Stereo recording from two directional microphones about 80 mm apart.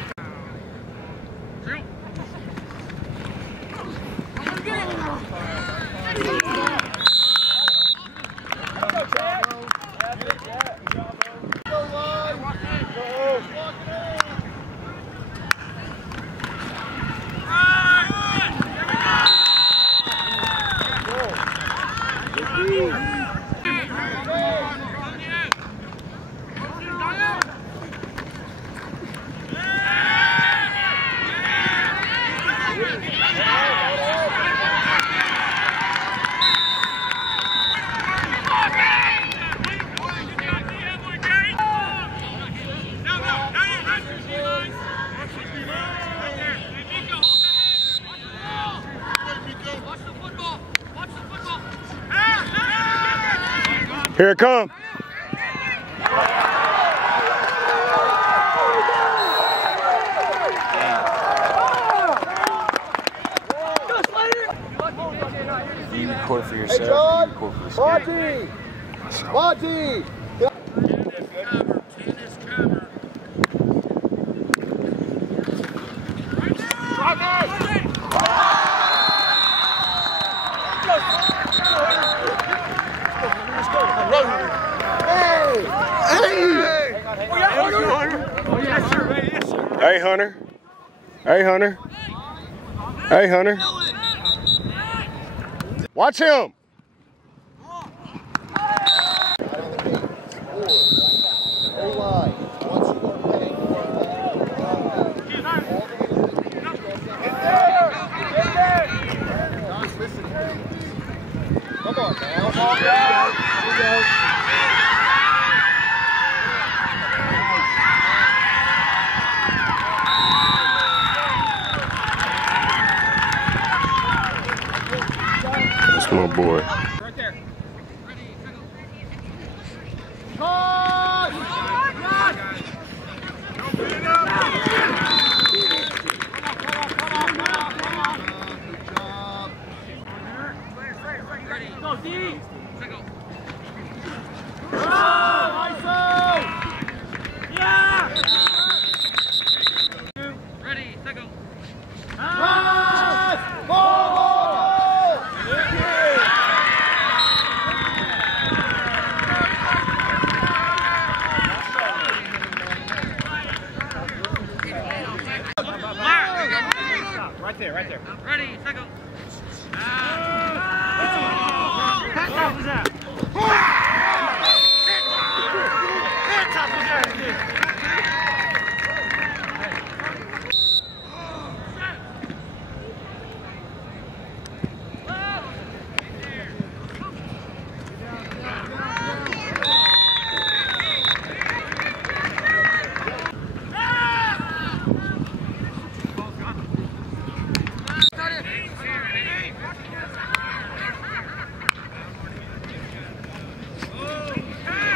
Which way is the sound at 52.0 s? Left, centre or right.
Centre.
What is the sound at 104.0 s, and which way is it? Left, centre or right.
Run, right.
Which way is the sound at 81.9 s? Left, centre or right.
Right.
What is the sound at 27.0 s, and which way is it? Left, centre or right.
Vehicle, centre.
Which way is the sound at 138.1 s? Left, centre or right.
Left.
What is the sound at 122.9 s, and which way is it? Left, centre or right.
Music, centre.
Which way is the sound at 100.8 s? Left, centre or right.
Left.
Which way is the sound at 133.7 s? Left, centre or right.
Left.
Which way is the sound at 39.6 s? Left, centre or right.
Centre.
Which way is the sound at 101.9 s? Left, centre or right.
Right.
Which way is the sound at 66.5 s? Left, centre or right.
Right.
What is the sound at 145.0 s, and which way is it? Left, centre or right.
Crowd, left.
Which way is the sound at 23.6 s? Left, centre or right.
Centre.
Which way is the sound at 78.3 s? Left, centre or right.
Right.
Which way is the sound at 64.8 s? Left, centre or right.
Right.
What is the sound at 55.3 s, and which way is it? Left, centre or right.
Run, right.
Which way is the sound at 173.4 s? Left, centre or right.
Right.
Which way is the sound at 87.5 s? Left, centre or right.
Right.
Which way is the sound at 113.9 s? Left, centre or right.
Centre.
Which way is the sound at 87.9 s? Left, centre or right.
Centre.